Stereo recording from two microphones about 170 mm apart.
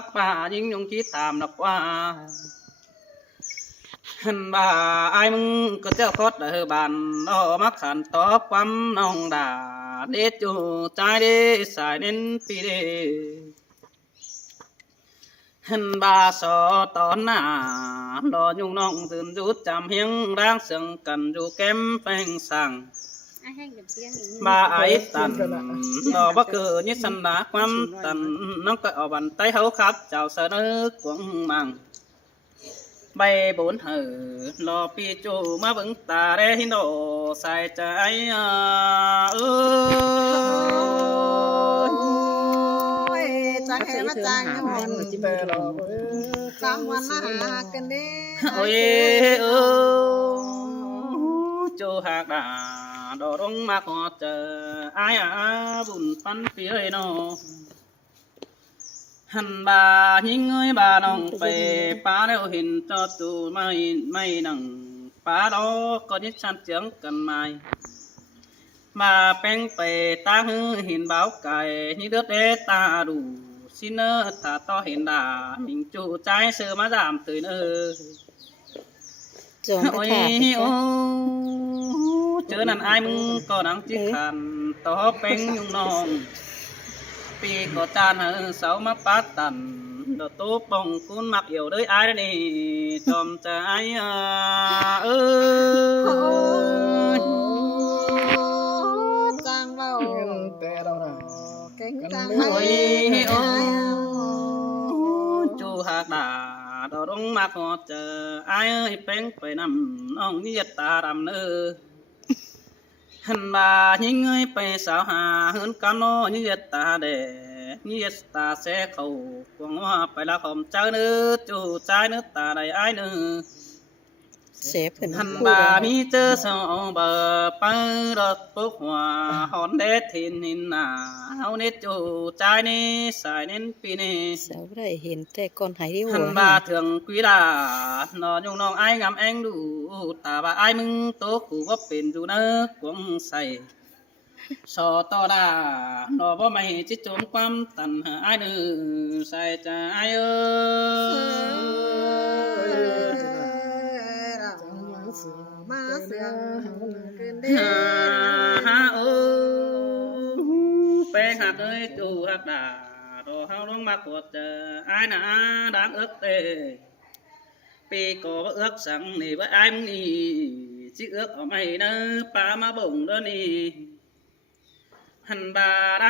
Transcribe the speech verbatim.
ว่ายิ่งยงคิดตามหลักว่าหันบ่าไอ้มึงก็เจ้าคดเฮอบานรอมาขันตอบความน้องด่าเด็ดจูใจเด็ดสายเน้นปีเดหันบ่าสอตอนหน้ารอยุ่งน้องตื่นยุดจำเฮียงร่างเสียงกันอยู่แก้มแฝงสั่งบ่าไอ้ตันรอว่าเกิดนิสันดาความตันน้องก็เอาบันไตเขาครับเจ้าเสนอกวงมังใบบุญเหอรอปีจูมาบึงตาได้หินโดใส่ใจเออจังเห็นมาจังมันจิเบลอสามวันมาหากันเด้โอ้ยเออจูหักดาดอรงมาขอเจอไอ้อาบุญปันเปียโนหันบ่าหิ้งเอ้ยบ่าน้องไปป้าเร็วเห็นจอตูไม่ไม่นั่งป้าเราก็นิชันเจียงกันไม่มาแป้งไปตาหื้อเห็นบ่าวไก่นี่เดือดเดตาดูสิเนอถ้าต่อเห็นด่าหิงจูใจเสือมาดามตื่นเออโอ้ยโอ้เจอนั่นไอ้มึงก็นังจิขันต่อแป้งยุ่งน้องปีก็จานเสามาปัดตันดอกตุ๊บปองคุณมักเอี่ยวด้วยไอ้นี่จอมใจเออจังเบาแต่เราหนาเก่งจังโอ้ยโอ้จูหักดาดอกรงมาขอเจอไอ้เอ้ยเป็นไปนำน้องนี่ตาดำเนื้อหันบ่าหิ้งเอ้ยไปสาวหาเหินกันโนนี่ตาเดนี่ตาเสเขากวงว่าไปละขอมเจ้าเนื้อจูใจเนื้อตาใดไอ้เนื้อหันบ่ามีเจอสาวเบอร์ไปรถปุ๊กหัวหอนเด็ดทินหินหนาเอาเน็ตจูใจนี่สายเน้นปีนี้สาวได้เห็นแต่ก่อนหายที่หัวหันบ่าถึงกุยดานอนยุ่งน้องไอ้งามแองดูตาบ่าไอ้มึงโตขู่ว่าเป็นอยู่เนื้อกวงใส่สอต่อดานอบ่ไม่จิตจมความตันไอ้เนื้อใส่ใจเอมาเสียงกันเด้ฮะเออแป้งหักเลยจูหักดาดอเฮาลงมาขวดเจอไอ้น่ะดังเอิกเตปีก่อเอิกสั่งนี่ว่าไอ้มึงนี่จิเอิกเอาไม่เนอะป้ามาบ่งเด้อนี่หันบา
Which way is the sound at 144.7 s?
30° left (ahead or behind).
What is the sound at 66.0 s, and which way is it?
Speech, centre (ahead or behind).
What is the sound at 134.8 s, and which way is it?
Speech, 30° left (ahead or behind).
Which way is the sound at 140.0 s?
Centre (ahead or behind).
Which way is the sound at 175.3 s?
65° left (ahead or behind).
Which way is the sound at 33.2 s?
5° right (ahead or behind).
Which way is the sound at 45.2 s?
20° left (ahead or behind).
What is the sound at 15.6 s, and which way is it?
Mantra, 5° right (ahead or behind).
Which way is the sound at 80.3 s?
5° right (ahead or behind).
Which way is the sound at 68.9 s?
5° right (ahead or behind).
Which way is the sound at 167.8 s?
45° left (ahead or behind).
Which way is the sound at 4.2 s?
10° right (ahead or behind).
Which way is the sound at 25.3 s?
15° left (ahead or behind).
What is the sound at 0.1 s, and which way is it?
Mantra, centre (ahead or behind).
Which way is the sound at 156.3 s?
90° left.